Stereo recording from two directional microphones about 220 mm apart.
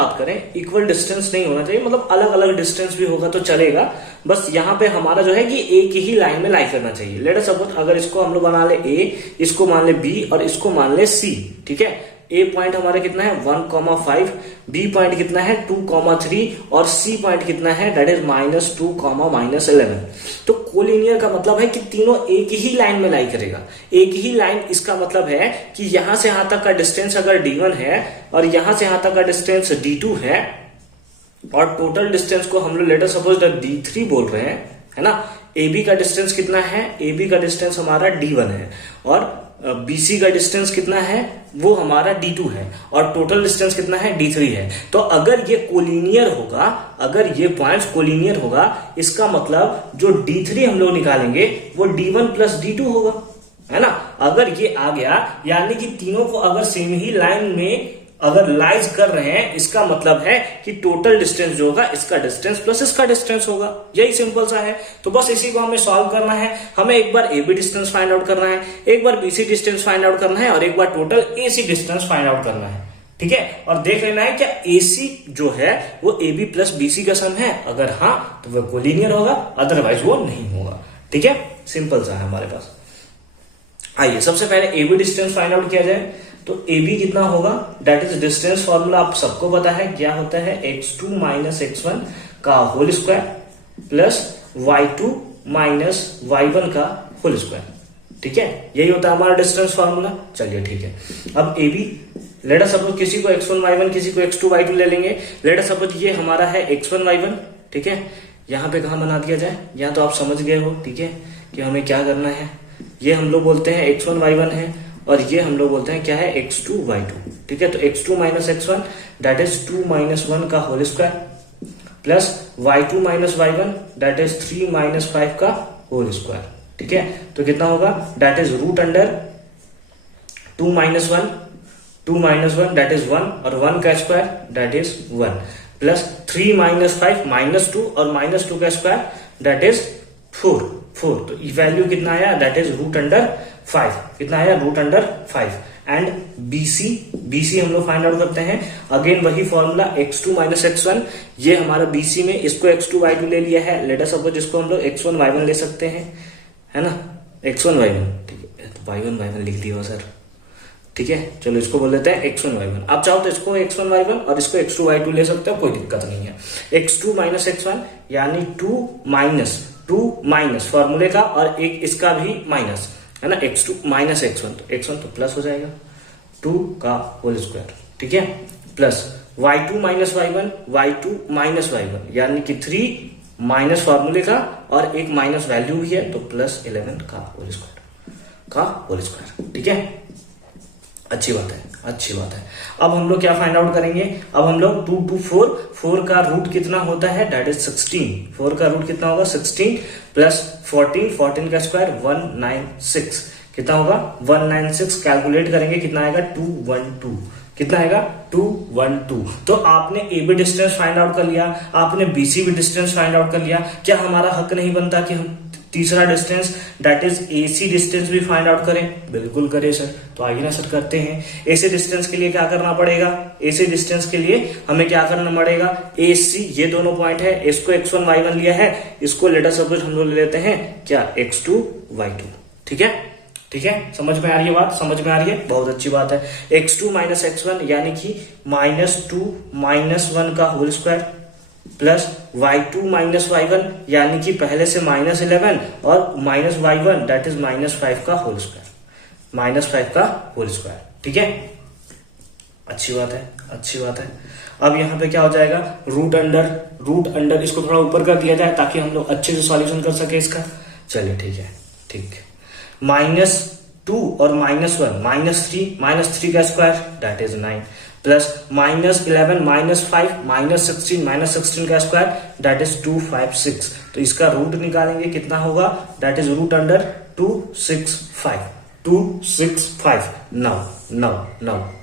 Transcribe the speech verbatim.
बात करें equal distance नहीं होना चाहिए, मतलब अलग अलग डिस्टेंस भी होगा तो चलेगा, बस यहाँ पे हमारा जो है कि एक ही लाइन में लाई करना चाहिए। लेट अस सपोज अगर इसको हम लोग बना ले ए, इसको मान ले बी और इसको मान ले सी, ठीक है। ए पॉइंट हमारा कितना है one comma five, B point कितना है टू कॉमा थ्री और सी पॉइंट कितना है that is minus two comma minus eleven. तो कोलिनियर का मतलब है कि तीनों एक ही लाइन में लाई करेगा, एक ही लाइन। इसका मतलब है कि यहां से यहां तक का डिस्टेंस अगर डी वन है और यहां से यहां तक का डिस्टेंस डी टू है और टोटल डिस्टेंस को हम लोग let us suppose D three बोल रहे हैं, है ना। ए बी का डिस्टेंस कितना है, ए बी का डिस्टेंस हमारा डी वन है और बीसी का डिस्टेंस कितना है वो हमारा डी टू है और टोटल डिस्टेंस कितना है डी थ्री है। तो अगर ये कोलिनियर होगा, अगर ये पॉइंट्स कोलिनियर होगा, इसका मतलब जो डी थ्री हम लोग निकालेंगे वो D one plus D to होगा, है ना। अगर ये आ गया यानी कि तीनों को अगर सेम ही लाइन में अगर लाइज कर रहे हैं, इसका मतलब है कि टोटल डिस्टेंस जो होगा इसका डिस्टेंस प्लस इसका डिस्टेंस होगा। यही सिंपल सा है। तो बस इसी को हमें सॉल्व करना है। हमें एक बार A B distance find out करना है, एक बार बीसी डिस्टेंस फाइंड आउट करना है और एक बार total AC distance find out करना है, ठीक है। और देख लेना है क्या एसी जो है वो ए बी प्लस बीसी का सम है, अगर हाँ तो वह कोलिनियर होगा, अदरवाइज वो नहीं होगा, ठीक है। सिंपल सा है हमारे पास। आइए सबसे पहले A B distance find out किया जाए। तो ए बी कितना होगा, दैट इज डिस्टेंस फॉर्मूला आप सबको पता है क्या होता है, x to minus x one का whole square plus Y to minus Y one का होल स्क्वायर, ठीक है। यही होता है हमारा डिस्टेंस फॉर्मूला। चलिए ठीक है। अब A B let us suppose किसी को एक्स वन वाई वन, किसी को एक्स टू वाई टू ले लेंगे। लेट अस सपोज ये हमारा है एक्स वन वाई वन, ठीक है। यहां पे कहां बना दिया जाए, यहां तो आप समझ गए हो, ठीक है, कि हमें क्या करना है। ये हम लोग बोलते हैं एक्स वन वाई वन है और ये हम लोग बोलते हैं क्या है एक्स टू वाई टू, ठीक है। तो x to minus x one that is to minus one का whole square plus Y to minus Y one that is three minus five का होल स्क्वायर, ठीक है। तो कितना होगा, that is root under to minus one, to minus one that is one और one का square that is one plus three minus five minus two और minus two का square that is four, four. तो value कितना आया, that is root under five. कितना आया, root under five. And BC, BC हम लोग फाइंड आउट करते हैं। अगेन वही formula x to minus x one, ये हमारा बीसी में इसको एक्स टू वाई टू ले लिया है। लेट अस सपोज इसको हम लोग एक्स वन वाई वन ले सकते हैं, है ना, एक्स वन वाई वन, ठीक है। तो वाई वन वाई वन लिख दिया सर, ठीक है। चलो इसको बोल देते हैं एक्स वन वाई वन। आप चाहो तो इसको एक्स वन वाई वन और इसको एक्स टू वाई टू ले सकते हो, कोई दिक्कत नहीं है। X to minus x one यानी टू माइनस टू माइनस फॉर्मूले का और एक इसका भी माइनस, है ना, x to minus x one, तो एक्स वन तो प्लस हो जाएगा टू का होल स्क्वायर, ठीक है, plus Y to minus Y one, Y to minus Y one यानी कि थ्री माइनस फॉर्मूले का और एक माइनस वैल्यू भी है तो प्लस इलेवन का होल स्क्वायर का होल स्क्वायर, ठीक है। अच्छी बात है, अच्छी बात है। अब हम लोग क्या फाइंड आउट करेंगे, अब हम लोग टू टू फोर, फोर का रूट कितना होता है, दैट इज सिक्सटीन। फोर का रूट कितना होगा, सिक्सटीन प्लस फोर्टीन, फोर्टीन का स्क्वायर वन नाइन सिक्स, कितना होगा वन नाइन सिक्स। कैलकुलेट करेंगे कितना आएगा, टू वन टू, कितना आएगा टू वन टू। तो आपने A B distance find out कर लिया, आपने बीसी भी डिस्टेंस फाइंड आउट कर लिया। क्या हमारा हक नहीं बनता कि हम तीसरा distance that is AC distance भी फाइंड आउट करें? बिल्कुल करें सर। तो आइए ना सर करते हैं। एसी डिस्टेंस के लिए क्या करना पड़ेगा, एसी डिस्टेंस के लिए हमें क्या करना पड़ेगा, एसी ये दोनों पॉइंट है, इसको एक्स वन वाई वन लिया है, इसको लेट अस सपोज हम लोग ले लेते हैं क्या एक्स टू वाई टू, ठीक है, ठीक है। समझ में आ रही है बात, समझ में आ रही है, बहुत अच्छी बात है। X to minus x one यानी कि माइनस टू माइनस वन का whole square plus Y to minus Y one यानी कि पहले से माइनस इलेवन और minus Y one that is minus five का होल स्क्वायर, माइनस फाइव का होल स्क्वायर, ठीक है। अच्छी बात है, अच्छी बात है। अब यहां पे क्या हो जाएगा, रूट अंडर, रूट अंडर इसको थोड़ा ऊपर कर दिया जाए ताकि हम लोग अच्छे से सॉल्यूशन कर सके इसका। चलिए ठीक है, ठीक। माइनस टू और minus one minus three, minus three का square that is nine plus minus eleven minus five minus sixteen, minus sixteen का square that is to five six. तो इसका रूट निकालेंगे कितना होगा, that is root under to six five, to six five. Now now now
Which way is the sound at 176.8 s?
50° right (ahead or behind).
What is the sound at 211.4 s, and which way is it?
A man's voice, 45° right (ahead or behind).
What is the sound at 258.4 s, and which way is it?
Speech, 35° right (ahead or behind).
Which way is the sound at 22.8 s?
50° right (ahead or behind).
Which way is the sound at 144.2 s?
50° right (ahead or behind).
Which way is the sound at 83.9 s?
50° right (ahead or behind).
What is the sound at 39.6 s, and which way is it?
Speech, 50° right (ahead or behind).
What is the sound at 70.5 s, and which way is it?
Speech, 50° right (ahead or behind).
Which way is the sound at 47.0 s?
50° right (ahead or behind).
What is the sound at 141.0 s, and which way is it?
Speech, 50° right (ahead or behind).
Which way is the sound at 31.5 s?
45° right (ahead or behind).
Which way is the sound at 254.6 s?
50° right (ahead or behind).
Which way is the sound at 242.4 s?
50° right (ahead or behind).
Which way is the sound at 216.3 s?
50° right (ahead or behind).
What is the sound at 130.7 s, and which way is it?
A man's voice, 50° right (ahead or behind).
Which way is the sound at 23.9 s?
50° right (ahead or behind).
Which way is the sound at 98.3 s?
50° right (ahead or behind).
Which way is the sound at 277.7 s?
45° right (ahead or behind).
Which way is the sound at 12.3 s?
50° right (ahead or behind).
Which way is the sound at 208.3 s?
35° right (ahead or behind).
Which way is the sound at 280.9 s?
50° right (ahead or behind).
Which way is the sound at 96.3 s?
50° right (ahead or behind).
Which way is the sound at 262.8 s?
50° right (ahead or behind).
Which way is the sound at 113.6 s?
50° right (ahead or behind).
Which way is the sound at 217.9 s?
45° right (ahead or behind).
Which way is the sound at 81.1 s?
45° right (ahead or behind).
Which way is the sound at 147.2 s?
45° right (ahead or behind).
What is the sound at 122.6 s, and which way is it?
A man's voice, 50° right (ahead or behind).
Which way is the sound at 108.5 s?
50° right (ahead or behind).